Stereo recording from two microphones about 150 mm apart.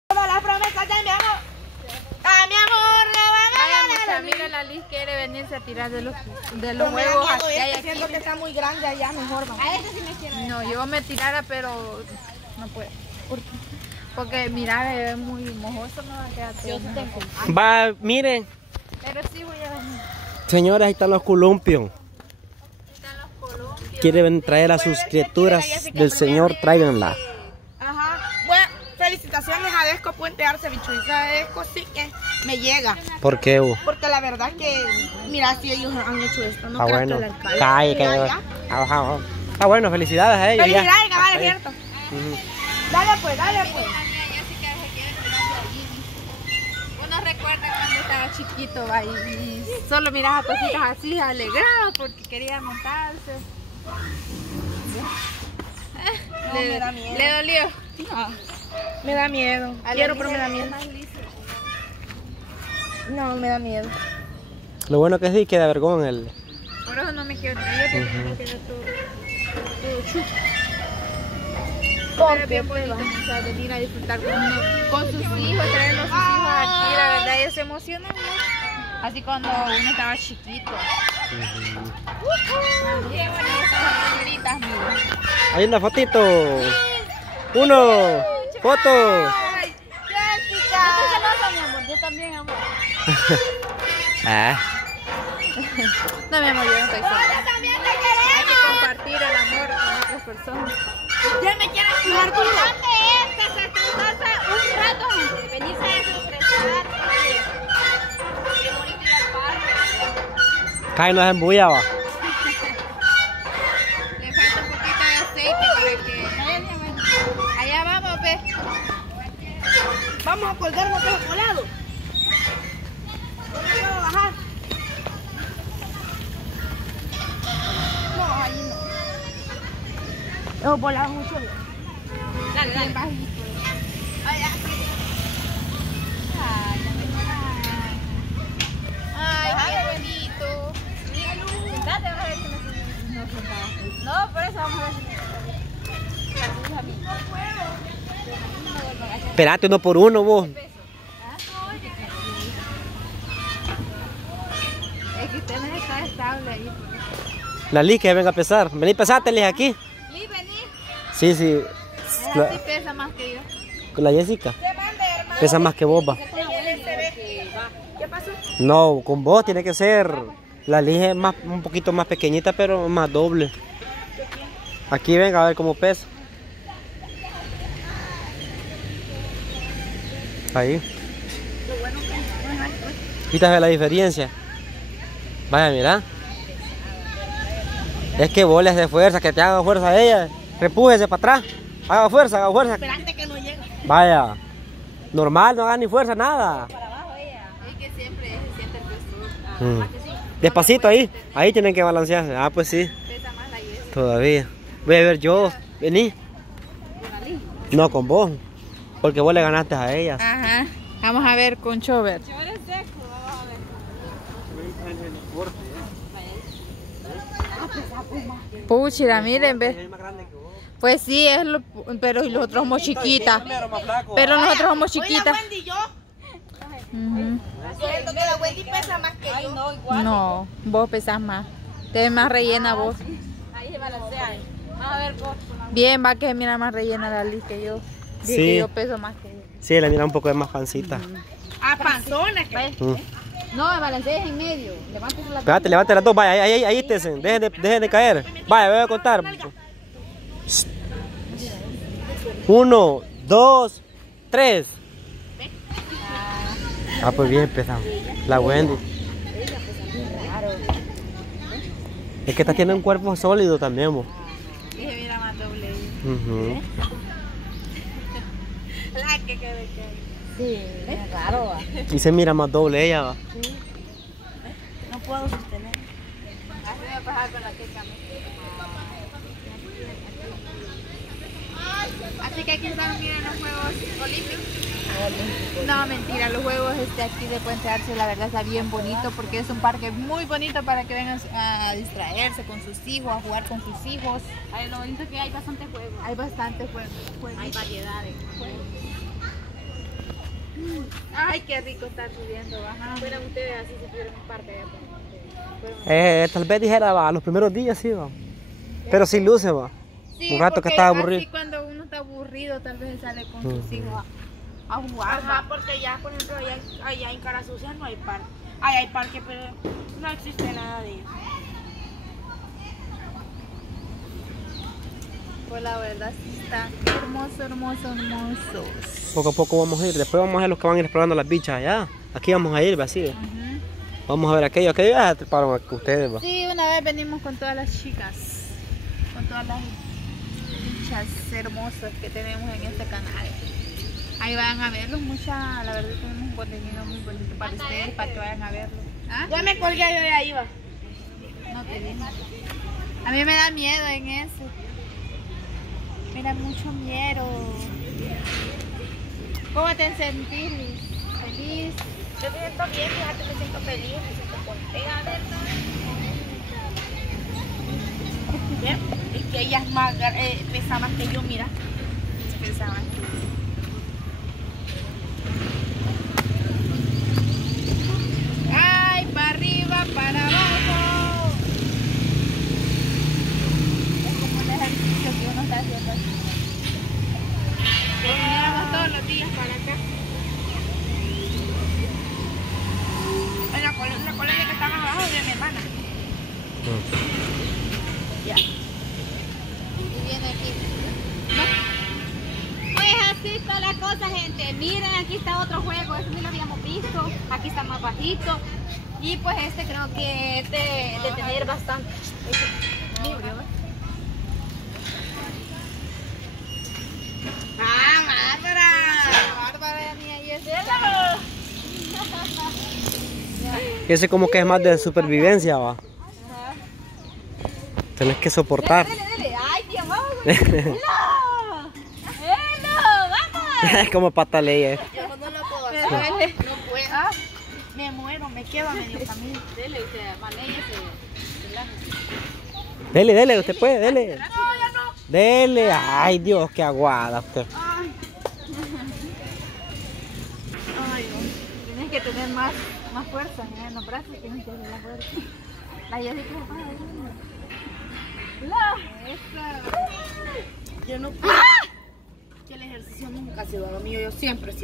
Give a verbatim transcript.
Como las promesas de mi amor. A mi amor le van a dar. Mucha, mira, la Liz quiere venirse a tirar de los, de los huevos que hay aquí. Siento que está muy grande allá, mejor vamos. A este sí me quiero. No, yo me tirara, pero no puedo. ¿Por qué? Porque mira, es muy mojoso, no va a quedar todo. Va, miren. Pero sí voy a venir. Señoras, ahí están los columpios. Están los columpios. Quieren traer a sus criaturas del Señor, tráiganla. Ajá. Bueno, felicitaciones a Desco Puente Arce, bichuiza de Desco sí que me llega. ¿Por qué, Hugo? Porque la verdad que, mira, si ellos han hecho esto, no ah, creo bueno. que el alcalde. Calle, que ah, ah, ah, bueno, felicidades a ellos. Felicidades, ya. Cabal, es cierto. Uh-huh. Dale pues, dale pues. Uno recuerda cuando estaba chiquito, va, y, y solo miraba cositas así, alegrado porque quería montarse. Eh, no, le, me da miedo. ¿Le dolió? No, me da miedo. Quiero, pero me da miedo. No, me da miedo. Lo bueno que sí queda vergón el... Por eso no me quiero traer, porque uh-huh. me queda todo, todo chulo. Pero bien bonito, o sea, venir a disfrutar con, uno, con sus hijos, traer a sus hijos aquí, la verdad ellos se emocionan mucho. Así cuando uno estaba chiquito. Uh-huh. uh-huh. Bien bonitas, señoritas, mira. Hay una fotito. Uno, foto. Ay, Jessica. Yo te celosa, mi amor, yo también, amor. Ah. No, mi amor, yo no estoy sola. Hay que compartir el amor con otras personas. Ya me quieren jugar con la de esta, se estresarse un rato, gente. Venirse a desestresar. Qué bonito ir al parque. Cae, no es embullaba. Le falta un poquito de aceite para que... Allá vamos, ve. Vamos a colgarnos de los colados. No me puedo bajar. No, ahí no. Hemos volado mucho. Dale, dale. Bajito. Ay, aquí. Ay, Ay, qué bonito. Sentate, vas a ver si me siento. No, sentada. No, por eso vamos a ver si me siento. No puedo. Esperate uno por uno, vos. Es que usted no está estable ahí. La Liz que venga a pesar. Vení, pesate, Liz, aquí. Sí, sí. La, sí pesa más que yo. Con la Jessica. Mande, pesa más que vos, va. ¿Qué pasó? No, con vos tiene que ser. La Liz es más, un poquito más pequeñita, pero más doble. Aquí venga a ver cómo pesa. Ahí. Quítame la diferencia. Vaya, mira. Es que vos le haces fuerza, que te haga fuerza a ella. Repújese para atrás. Haga fuerza, haga fuerza. Esperante que no llegue. Vaya. Normal, no haga ni fuerza, nada. Para abajo ella. Es que siempre se siente el peso. Ah, mm. sí. Despacito ahí. Ahí tienen que balancearse. Ah, pues sí. Pesa más la Jessica. Todavía. Voy a ver yo. Vení. ¿Con Ali? No, con vos. Porque vos le ganaste a ella. Ajá. Vamos a ver con Chover. Chover es seco. Vamos a ver. Puchira, miren, ve. Pues sí, es lo, pero nosotros somos chiquitas. Pero nosotros somos chiquitas. Uh-huh. Siento que la Wendy pesa más que yo. No, igual. No, vos pesás más. Te ves más rellena vos. Ahí se balancea. Vamos a ver vos. Bien, va que se mira más rellena la Liz que yo. Sí. Que yo peso más que yo. Sí, la mira un poco de más pancita. Uh-huh. Ah, panzona. Uh-huh. No, balancees en medio. Levántese la. Espérate, levante las dos. Vaya, ahí, ahí, ahí, ahí, dejen de, dejen de caer. Vaya, voy a contar. Uno, dos, tres. Ah, pues bien, empezamos. La Wendy. Es que esta tiene un cuerpo sólido también, vos. Y se mira más doble. Uh-huh. La que quede que. Sí, es raro, va. Y se mira más doble ella, va. Sí. No puedo sostener. Así me pasa con la que camina. Así que aquí estamos mirando los Juegos Olímpicos. No, mentira, los juegos este aquí de Puente Arce, la verdad está bien bonito porque es un parque muy bonito para que vengan a distraerse con sus hijos, a jugar con sus hijos. Ay, lo bonito es que hay bastantes juegos. Hay bastantes juegos. juegos. Hay variedades. Juegos. Ay, qué rico estar subiendo, bajando. Fueran ustedes así si tuvieran un parque. Eh, tal vez dijera, va, los primeros días sí, va. Pero sin luces, va. Sí, un rato que estaba aburrido. Así cuando uno está aburrido, tal vez sale con sus uh-huh. hijos a, a jugar. Ajá, porque ya, por ejemplo, allá, allá en Cara Sucia no hay parque. Ahí hay parque, pero no existe nada de eso. Pues la verdad sí está hermoso, hermoso, hermoso. Poco a poco vamos a ir. Después vamos a ver los que van a ir explorando las bichas allá. Aquí vamos a ir, así. Uh-huh. Vamos a ver aquello. Aquello ya treparon con ustedes, va. Sí, una vez venimos con todas las chicas. Con todas las hermosas que tenemos en este canal. Ahí van a verlos, mucha, la verdad tenemos un contenido muy bonito para ustedes, para que vayan a verlo. ¿Ah? Ya me colgué, yo de ahí va. No te vi. A mí me da miedo en eso. Me da mucho miedo. ¿Cómo te sentís? ¿Feliz? Yo me siento bien, fíjate, me siento feliz, me siento contenta. ¿Bien? Es que ella es más, eh, pesa más que yo, mira. Pesa más que yo. Ay, para arriba, para abajo. Es como un ejercicio que uno está haciendo aquí. Pues miramos todos los días para acá. La colonia, la colonia que está más abajo de mi hermana. Ya. Y viene aquí. ¿No? Pues así está la cosa, gente. Miren, aquí está otro juego. Este no lo habíamos visto. Aquí está más bajito. Y pues este creo que es de, de tener bastante libro, ¿ves? ¡Ah, Bárbara! ¡Bárbara, ni ahí es ella! Ese como que es más de supervivencia, va. Tenés que soportar. Dale, dale, dale. Ay, tío, vamos. ¡Hello! ¡Hello! ¡Vamos! Es como patalea. Yo no lo puedo hacer. Dale. No puedo. Ah, me muero, me quedo a medio camino. Dele, usted, manéjese. Dele, dele, usted puede, dele. No, ya no. Dele. Ay, Dios, qué aguada usted. Ay. Ay, no. Tienes que tener más, más fuerza, ¿eh? En los brazos tienes que tener la fuerza. La Jessica se para ahí. No, esa. Yo no puedo. ¡Ah! Que el ejercicio nunca ha sido lo mío, yo siempre he sido.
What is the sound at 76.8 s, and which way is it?
Speech, 25° left (ahead or behind).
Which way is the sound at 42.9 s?
5° right (ahead or behind).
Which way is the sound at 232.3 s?
30° left (ahead or behind).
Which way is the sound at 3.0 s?
65° left (ahead or behind).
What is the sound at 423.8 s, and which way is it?
Speech, 10° left (ahead or behind).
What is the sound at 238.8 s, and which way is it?
Speech, 20° left (ahead or behind).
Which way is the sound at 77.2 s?
15° left (ahead or behind).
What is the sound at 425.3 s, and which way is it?
Speech, 30° left (ahead or behind).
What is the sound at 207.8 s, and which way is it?
A man's voice, 20° right (ahead or behind).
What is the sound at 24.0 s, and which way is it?
Speech, 50° right (ahead or behind).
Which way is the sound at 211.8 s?
30° left (ahead or behind).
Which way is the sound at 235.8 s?
30° left (ahead or behind).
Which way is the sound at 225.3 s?
Centre (ahead or behind).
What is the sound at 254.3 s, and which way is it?
Speech, 10° left (ahead or behind).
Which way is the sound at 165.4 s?
15° right (ahead or behind).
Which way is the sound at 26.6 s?
25° right (ahead or behind).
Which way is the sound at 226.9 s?
35° left (ahead or behind).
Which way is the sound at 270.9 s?
30° right (ahead or behind).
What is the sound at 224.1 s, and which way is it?
A woman's voice, 30° left (ahead or behind).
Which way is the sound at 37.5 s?
5° left (ahead or behind).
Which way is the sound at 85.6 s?
5° right (ahead or behind).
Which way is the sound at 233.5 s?
25° right (ahead or behind).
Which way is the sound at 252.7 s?
5° right (ahead or behind).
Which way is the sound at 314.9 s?
10° right (ahead or behind).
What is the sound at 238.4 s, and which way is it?
Speech, 35° left (ahead or behind).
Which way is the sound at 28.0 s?
65° right (ahead or behind).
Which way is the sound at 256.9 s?
5° left (ahead or behind).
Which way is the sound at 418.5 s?
65° left (ahead or behind).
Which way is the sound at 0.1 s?
25° left (ahead or behind).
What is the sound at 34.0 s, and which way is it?
Speech, 15° left (ahead or behind).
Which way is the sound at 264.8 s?
70° left (ahead or behind).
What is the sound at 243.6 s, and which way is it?
Speech, centre (ahead or behind).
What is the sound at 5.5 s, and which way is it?
Speech, 10° left (ahead or behind).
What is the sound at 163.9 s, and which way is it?
Children playing, 25° right (ahead or behind).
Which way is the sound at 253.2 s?
20° right (ahead or behind).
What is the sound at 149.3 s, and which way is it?
Speech, 5° right (ahead or behind).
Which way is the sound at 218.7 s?
25° left (ahead or behind).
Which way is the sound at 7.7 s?
40° left (ahead or behind).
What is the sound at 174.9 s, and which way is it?
Speech, 5° left (ahead or behind).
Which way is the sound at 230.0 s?
35° left (ahead or behind).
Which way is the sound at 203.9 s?
5° right (ahead or behind).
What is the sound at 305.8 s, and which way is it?
Speech, 15° right (ahead or behind).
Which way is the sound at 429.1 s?
20° right (ahead or behind).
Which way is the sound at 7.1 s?
25° left (ahead or behind).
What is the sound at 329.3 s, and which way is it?
Speech, 25° right (ahead or behind).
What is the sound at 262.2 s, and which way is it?
Speech, 15° right (ahead or behind).